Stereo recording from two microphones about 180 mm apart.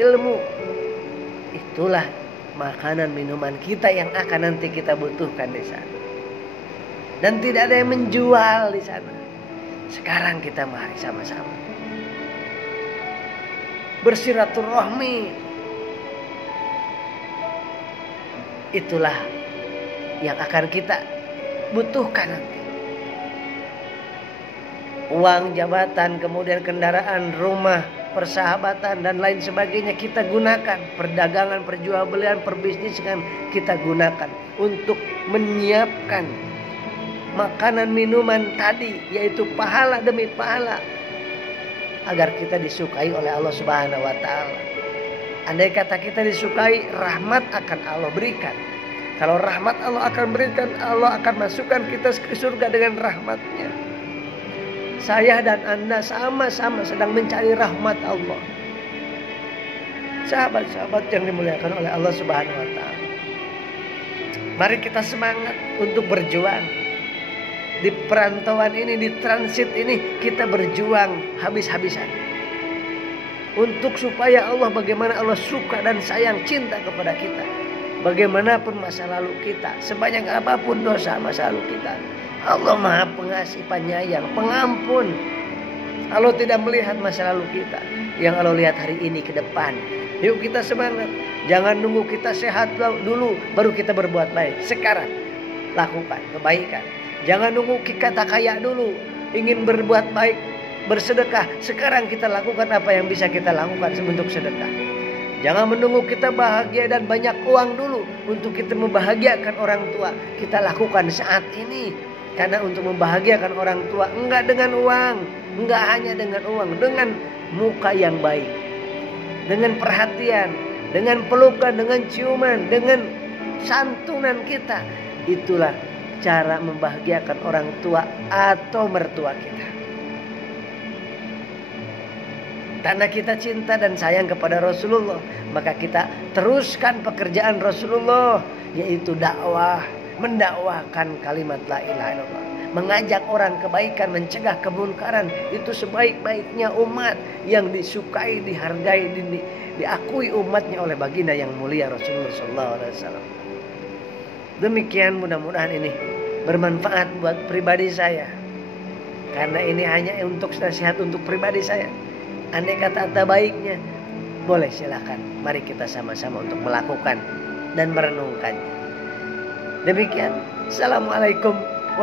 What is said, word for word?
ilmu. Itulah makanan minuman kita yang akan nanti kita butuhkan di sana. Dan tidak ada yang menjual di sana. Sekarang kita mari sama-sama bersiraturahmi. Itulah yang akan kita butuhkan nanti. Uang, jabatan, kemudian kendaraan, rumah, persahabatan dan lain sebagainya kita gunakan. Perdagangan, perjualbelian, perbisnisan kita gunakan untuk menyiapkan makanan minuman tadi, yaitu pahala demi pahala, agar kita disukai oleh Allah Subhanahu wa taala. Andai kata kita disukai, rahmat akan Allah berikan. Kalau rahmat Allah akan berikan, Allah akan masukkan kita ke surga dengan rahmatnya. Saya dan Anda sama-sama sedang mencari rahmat Allah. Sahabat-sahabat yang dimuliakan oleh Allah Subhanahu wa taala, mari kita semangat untuk berjuang. Di perantauan ini, di transit ini, kita berjuang habis-habisan untuk supaya Allah, bagaimana Allah suka dan sayang, cinta kepada kita. Bagaimanapun masa lalu kita, sebanyak apapun dosa masa lalu kita, Allah Maha Pengasih, Penyayang, Pengampun. Allah tidak melihat masa lalu kita, yang Allah lihat hari ini ke depan. Yuk kita semangat. Jangan nunggu kita sehat dulu baru kita berbuat baik. Sekarang lakukan kebaikan. Jangan nunggu kita kaya dulu ingin berbuat baik, bersedekah. Sekarang kita lakukan apa yang bisa kita lakukan sebentuk sedekah. Jangan menunggu kita bahagia dan banyak uang dulu untuk kita membahagiakan orang tua. Kita lakukan saat ini. Karena untuk membahagiakan orang tua, enggak dengan uang, enggak hanya dengan uang, dengan muka yang baik, dengan perhatian, dengan pelukan, dengan ciuman, dengan santunan kita. Itulah cara membahagiakan orang tua atau mertua kita. Karena kita cinta dan sayang kepada Rasulullah, maka kita teruskan pekerjaan Rasulullah, yaitu dakwah, mendakwakan kalimat la ilaha illallah, mengajak orang kebaikan, mencegah kemungkaran. Itu sebaik-baiknya umat yang disukai, dihargai, di, diakui umatnya oleh baginda yang mulia Rasulullah sallallahu alaihi wasallam. Demikian, mudah-mudahan ini bermanfaat buat pribadi saya, karena ini hanya untuk nasihat untuk pribadi saya. Andai kata ada baiknya, boleh silakan. Mari kita sama-sama untuk melakukan dan merenungkan. Demikian. Assalamualaikum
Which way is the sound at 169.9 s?
10° right (ahead or behind).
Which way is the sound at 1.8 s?
10° right (ahead or behind).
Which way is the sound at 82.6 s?
5° right (ahead or behind).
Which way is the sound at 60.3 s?
10° right (ahead or behind).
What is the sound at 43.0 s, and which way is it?
A woman's voice, 5° right (ahead or behind).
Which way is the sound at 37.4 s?
10° right (ahead or behind).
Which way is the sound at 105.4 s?
10° right (ahead or behind).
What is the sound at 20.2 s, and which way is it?
Speech, 10° right (ahead or behind).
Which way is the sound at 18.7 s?
10° right (ahead or behind).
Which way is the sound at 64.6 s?
5° right (ahead or behind).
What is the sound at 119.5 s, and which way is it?
A man's voice, 10° right (ahead or behind).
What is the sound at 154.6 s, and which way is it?
Speech, 10° right (ahead or behind).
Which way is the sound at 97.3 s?
10° right (ahead or behind).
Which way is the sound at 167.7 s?
10° right (ahead or behind).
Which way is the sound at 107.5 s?
5° right (ahead or behind).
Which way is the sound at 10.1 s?
5° right (ahead or behind).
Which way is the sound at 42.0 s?
5° right (ahead or behind).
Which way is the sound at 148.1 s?
15° right (ahead or behind).